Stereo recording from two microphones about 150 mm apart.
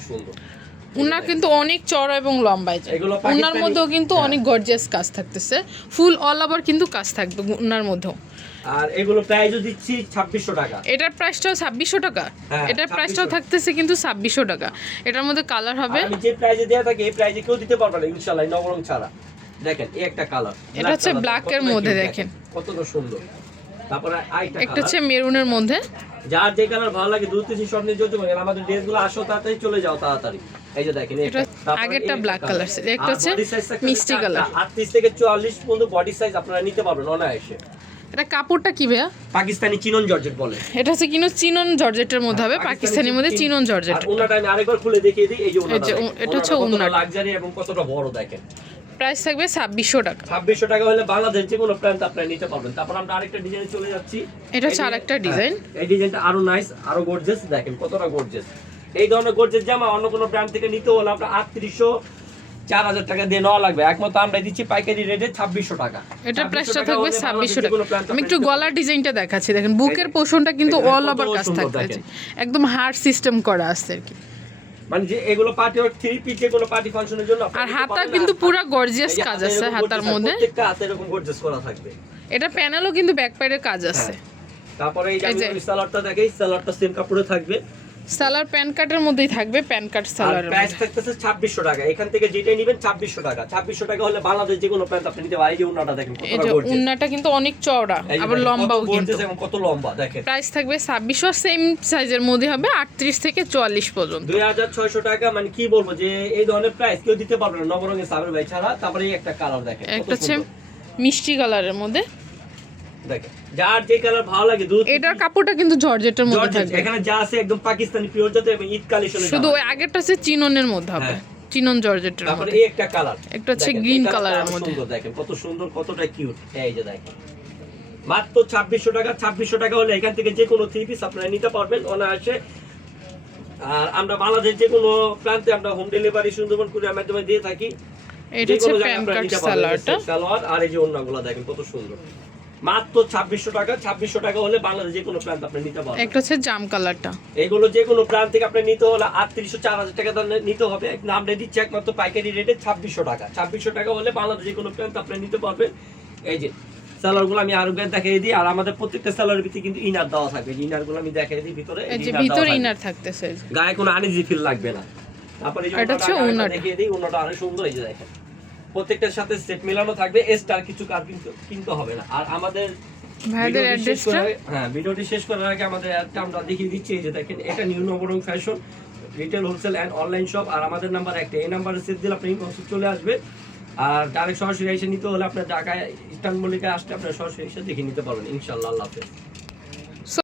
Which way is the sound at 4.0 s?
25° right (ahead or behind).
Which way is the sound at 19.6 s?
5° right (ahead or behind).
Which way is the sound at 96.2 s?
Centre (ahead or behind).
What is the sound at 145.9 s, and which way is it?
Speech, 5° right (ahead or behind).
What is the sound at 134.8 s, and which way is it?
Speech, 15° right (ahead or behind).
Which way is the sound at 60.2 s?
10° right (ahead or behind).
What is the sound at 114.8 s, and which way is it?
Speech, 15° right (ahead or behind).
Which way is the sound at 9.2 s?
10° right (ahead or behind).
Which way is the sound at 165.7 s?
10° right (ahead or behind).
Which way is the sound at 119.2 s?
10° right (ahead or behind).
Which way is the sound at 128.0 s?
Centre (ahead or behind).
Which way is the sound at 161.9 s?
Centre (ahead or behind).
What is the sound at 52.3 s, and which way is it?
Speech, centre (ahead or behind).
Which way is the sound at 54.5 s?
Centre (ahead or behind).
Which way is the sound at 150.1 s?
10° right (ahead or behind).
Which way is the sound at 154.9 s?
5° right (ahead or behind).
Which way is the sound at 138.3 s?
Centre (ahead or behind).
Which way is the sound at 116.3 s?
Centre (ahead or behind).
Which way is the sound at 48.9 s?
5° right (ahead or behind).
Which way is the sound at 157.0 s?
15° right (ahead or behind).